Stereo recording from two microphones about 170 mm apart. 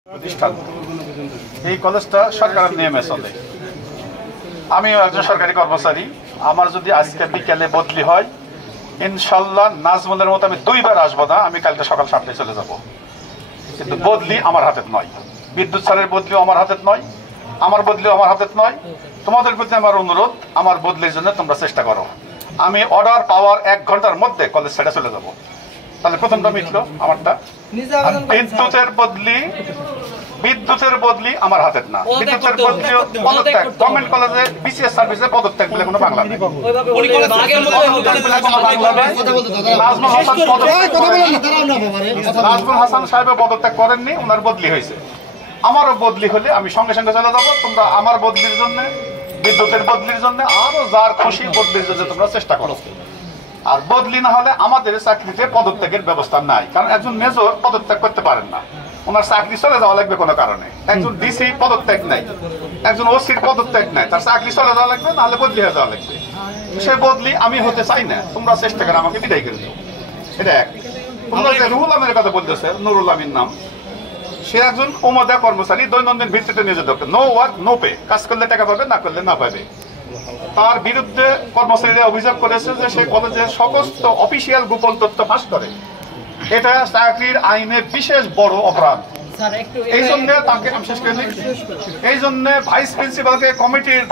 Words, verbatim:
প্রতিষ্ঠান। এই কলেজটা সরকারের নিয়মে চলে। আমিও একজন সরকারি কর্মচারী। আমার যদি আজকে বিকেলে বদলি হয়, ইনশাল্লাহ নাজমুলের মতো আমি দুইবার আসবো না, আমি কালকে সকাল সাতটায় চলে যাব। কিন্তু বদলি আমার হাতে নয়, বিদ্যুৎ স্যারের বদলিও আমার হাতে নয়, আমার বদলিও আমার হাতে নয়। তোমাদের প্রতি আমার অনুরোধ, আমার বদলির জন্য তোমরা চেষ্টা করো। আমি অর্ডার পাওয়ার এক ঘন্টার মধ্যে কলেজ ছেড়ে চলে যাব। তাহলে প্রথমটা মিটল আমারটা। বিদ্যুতের বদলি বিদ্যুতের বদলি আমার হাতের না। বিদ্যুতের বদলি পদত্যাগ, গভর্নমেন্ট কলেজে বিসিএস সার্ভিসে পদত্যাগ বলে কোনো বাংলা নেই। নাজমুল হাসান সাহেব পদত্যাগ করেননি, ওনার বদলি হয়েছে। আমারও বদলি হলে আমি সঙ্গে সঙ্গে চলে যাবো। তোমরা আমার বদলির জন্য, বিদ্যুতের বদলির জন্য, আরো যার খুশি বদলির জন্য তোমরা চেষ্টা করো। আর বদলি না হলে আমাদের চাকরিতে পদত্যাগের ব্যবস্থা নাই, কারণ একজন মেজর পদত্যাগ করতে পারেন না, ওনার চাকরি চলে যাওয়া লাগবে কোনো কারণে। একজন ডিসি পদত্যাগ নাই, একজন ওসির পদত্যাগ নাই, তার চাকরি চলে যাওয়া লাগবে, নাহলে বদলি হয়ে যাওয়া লাগবে। সে বদলি আমি হতে চাই না, তোমরা চেষ্টা করে আমাকে বিদায় করে দিও। এটা এক। তোমরা যে রুহুল আমিনের কথা বলতেছে, নুরুল আমিন নাম, সে একজন ওমদা কর্মচারী, দৈনন্দিন ভিত্তিতে নিয়োজিত। নো ওয়ার্ক নো পে, কাজ করলে টাকা পাবে, না করলে না পাবে। তার বিরুদ্ধে কর্মচারীরা অভিযোগ করেছে যে সে কলেজের সমস্ত অফিসিয়াল গোপন তথ্য ফাঁস করে। এটা চাকরির আইনে বিশেষ বড় অপরাধ। এই জন্য তাকে আমি শেষ করে দিই। এই জন্য ভাইস প্রিন্সিপালকে কমিটির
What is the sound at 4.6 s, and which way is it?
A man's voice, 25° left (ahead or behind).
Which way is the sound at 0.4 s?
25° left (ahead or behind).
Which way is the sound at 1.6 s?
25° left (ahead or behind).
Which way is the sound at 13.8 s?
30° left (ahead or behind).